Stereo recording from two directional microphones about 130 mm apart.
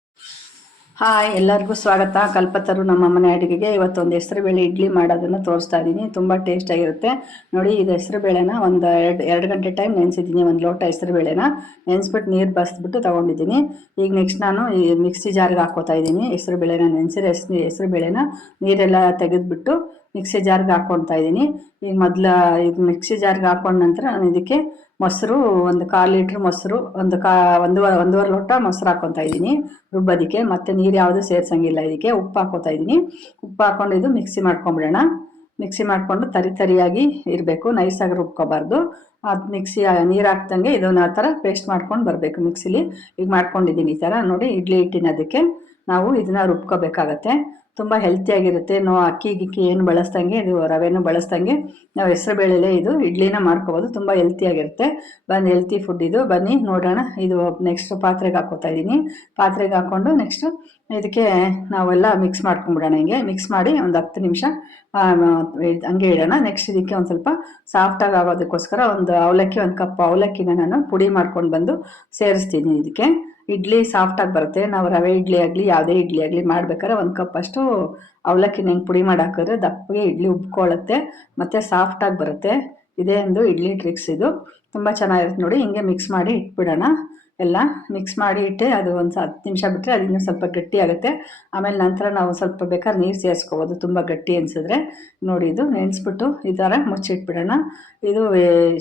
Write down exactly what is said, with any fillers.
Hi, ಎಲ್ಲರಿಗೂ ಸ್ವಾಗತ. ಕಲ್ಪತರು ನಮ್ಮ ಮನೆ ಅಡುಗೆಗೆ. ಇವತ್ತೊಂದು ಹೆಸರುಬೇಳೆ ಇಡ್ಲಿ ಮಾಡೋದನ್ನು ತೋರಿಸ್ತಾ ಇದ್ದೀನಿ. ತುಂಬ ಟೇಸ್ಟಾಗಿರುತ್ತೆ ನೋಡಿ. ಇದು ಹೆಸರುಬೇಳೆನ ಒಂದು ಎರಡು ಎರಡು ಗಂಟೆ ಟೈಮ್ ನೆನೆಸಿದ್ದೀನಿ. ಒಂದು ಲೋಟ ಹೆಸರುಬೇಳೆನ ನೆನೆಸ್ಬಿಟ್ಟು ನೀರು ಬಸ್ಬಿಟ್ಟು ತೊಗೊಂಡಿದ್ದೀನಿ. ಈಗ ನೆಕ್ಸ್ಟ್ ನಾನು ಈ ಮಿಕ್ಸಿ ಜಾರ್ಗೆ ಹಾಕ್ಕೋತಾ ಇದ್ದೀನಿ. ಹೆಸರುಬೇಳೆನ ನೆನೆಸಿರೋ ಹೆಸರು ಹೆಸರುಬೇಳೆನ ನೀರೆಲ್ಲ ತೆಗೆದುಬಿಟ್ಟು ಮಿಕ್ಸಿ ಜಾರ್ಗೆ ಹಾಕ್ಕೊಳ್ತಾ ಇದ್ದೀನಿ. ಈಗ ಮೊದಲು ಇದು ಮಿಕ್ಸಿ ಜಾರ್ಗೆ ಹಾಕೊಂಡ ನಂತರ ನಾನು ಇದಕ್ಕೆ ಮೊಸರು ಒಂದು ಕಾಲು ಲೀಟ್ರ್ ಮೊಸರು ಒಂದು ಕಾ ಒಂದೂವರೆ ಒಂದೂವರೆ ಲೋಟ ಮೊಸರು ಹಾಕ್ಕೊತಾ ಇದ್ದೀನಿ ರುಬ್ಬೋದಕ್ಕೆ. ಮತ್ತು ನೀರು ಯಾವುದು ಸೇರಿಸಂಗಿಲ್ಲ. ಇದಕ್ಕೆ ಉಪ್ಪು ಹಾಕ್ಕೋತಾ ಇದ್ದೀನಿ. ಉಪ್ಪು ಹಾಕ್ಕೊಂಡು ಇದು ಮಿಕ್ಸಿ ಮಾಡ್ಕೊಂಬಿಡೋಣ. ಮಿಕ್ಸಿ ಮಾಡಿಕೊಂಡು ತರಿ ತರಿಯಾಗಿ ಇರಬೇಕು, ನೈಸಾಗಿ ರುಬ್ಕೋಬಾರ್ದು. ಅದು ಮಿಕ್ಸಿ ನೀರು ಹಾಕ್ದಂಗೆ ಇದನ್ನು ಆ ಥರ ಪೇಸ್ಟ್ ಮಾಡ್ಕೊಂಡು ಬರಬೇಕು ಮಿಕ್ಸಿಲಿ. ಈಗ ಮಾಡ್ಕೊಂಡಿದ್ದೀನಿ ಈ ಥರ ನೋಡಿ. ಇಡ್ಲಿ ಹಿಟ್ಟಿನ ಅದಕ್ಕೆ ನಾವು ಇದನ್ನ ರುಬ್ಕೋಬೇಕಾಗತ್ತೆ. ತುಂಬ ಹೆಲ್ತಿಯಾಗಿರುತ್ತೆ. ನೋ ಅಕ್ಕಿ ಗಿಕ್ಕಿ ಏನು ಬಳಸ್ದಂಗೆ, ಇದು ರವೆನೂ ಬಳಸ್ದಂಗೆ ನಾವು ಹೆಸರುಬೇಳೆಲೆ ಇದು ಇಡ್ಲಿನ ಮಾಡ್ಕೋಬೋದು. ತುಂಬ ಹೆಲ್ತಿಯಾಗಿರುತ್ತೆ. ಬಂದು ಹೆಲ್ತಿ ಫುಡ್ ಇದು. ಬನ್ನಿ ನೋಡೋಣ. ಇದು ನೆಕ್ಸ್ಟ್ ಪಾತ್ರೆಗೆ ಹಾಕ್ಕೋತಾ ಇದ್ದೀನಿ. ಪಾತ್ರೆಗೆ ಹಾಕ್ಕೊಂಡು ನೆಕ್ಸ್ಟು ಇದಕ್ಕೆ ನಾವೆಲ್ಲ ಮಿಕ್ಸ್ ಮಾಡ್ಕೊಂಬಿಡೋಣ. ಹಿಂಗೆ ಮಿಕ್ಸ್ ಮಾಡಿ ಒಂದು ಹತ್ತು ನಿಮಿಷ ಹಂಗೆ ಇಡೋಣ. ನೆಕ್ಸ್ಟ್ ಇದಕ್ಕೆ ಒಂದು ಸ್ವಲ್ಪ ಸಾಫ್ಟಾಗಿ ಆಗೋದಕ್ಕೋಸ್ಕರ ಒಂದು ಅವಲಕ್ಕಿ ಒಂದು ಕಪ್ ಅವಲಕ್ಕಿನ ನಾನು ಪುಡಿ ಮಾಡ್ಕೊಂಡು ಬಂದು ಸೇರಿಸ್ತೀನಿ ಇದಕ್ಕೆ. ಇಡ್ಲಿ ಸಾಫ್ಟಾಗಿ ಬರುತ್ತೆ. ನಾವು ರವೆ ಇಡ್ಲಿ ಆಗಲಿ ಯಾವುದೇ ಇಡ್ಲಿ ಆಗಲಿ ಮಾಡ್ಬೇಕಾದ್ರೆ ಒಂದು ಕಪ್ ಅಷ್ಟು ಅವಲಕ್ಕಿನ ಹೆಂಗೆ ಪುಡಿ ಮಾಡಿ ಹಾಕಿದ್ರೆ ದಪ್ಪಗೆ ಇಡ್ಲಿ ಉಬ್ಕೊಳ್ಳುತ್ತೆ ಮತ್ತು ಸಾಫ್ಟಾಗಿ ಬರುತ್ತೆ. ಇದೇ ಒಂದು ಇಡ್ಲಿ ಟ್ರಿಕ್ಸ್. ಇದು ತುಂಬ ಚೆನ್ನಾಗಿರುತ್ತೆ ನೋಡಿ. ಹಿಂಗೆ ಮಿಕ್ಸ್ ಮಾಡಿ ಇಟ್ಬಿಡೋಣ. ಎಲ್ಲ ಮಿಕ್ಸ್ ಮಾಡಿ ಇಟ್ಟೆ ಅದು ಒಂದು ಹತ್ತು ನಿಮಿಷ ಬಿಟ್ಟರೆ ಅದು ಇನ್ನೂ ಸ್ವಲ್ಪ ಗಟ್ಟಿ ಆಗುತ್ತೆ. ಆಮೇಲೆ ನಂತರ ನಾವು ಸ್ವಲ್ಪ ಬೇಕಾದ್ರೆ ನೀರು ಸೇರಿಸ್ಕೋಬೋದು ತುಂಬ ಗಟ್ಟಿ ಅನಿಸಿದ್ರೆ. ನೋಡಿ ಇದು ನೆನೆಸ್ಬಿಟ್ಟು ಈ ಥರ ಮುಚ್ಚಿಟ್ಬಿಡೋಣ. ಇದು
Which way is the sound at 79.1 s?
20° left (ahead or behind).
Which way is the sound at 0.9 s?
20° left (ahead or behind).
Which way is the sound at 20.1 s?
15° left (ahead or behind).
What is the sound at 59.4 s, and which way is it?
A woman's voice, 20° left (ahead or behind).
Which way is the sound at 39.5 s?
15° left (ahead or behind).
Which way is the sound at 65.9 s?
30° left (ahead or behind).